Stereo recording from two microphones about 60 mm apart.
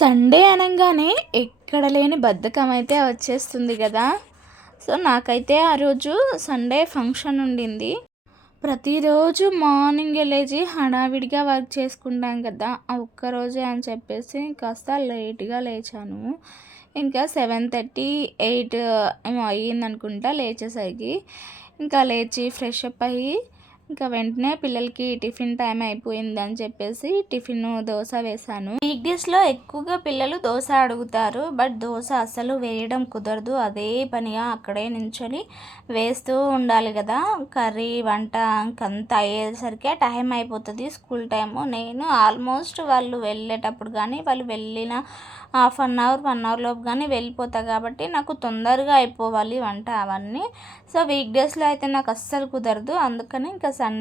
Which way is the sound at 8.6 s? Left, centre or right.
Right.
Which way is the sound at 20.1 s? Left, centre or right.
Right.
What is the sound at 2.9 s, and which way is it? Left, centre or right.
Speech, right.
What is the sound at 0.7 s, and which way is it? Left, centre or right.
A woman's voice, right.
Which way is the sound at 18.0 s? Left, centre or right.
Right.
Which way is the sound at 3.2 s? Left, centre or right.
Right.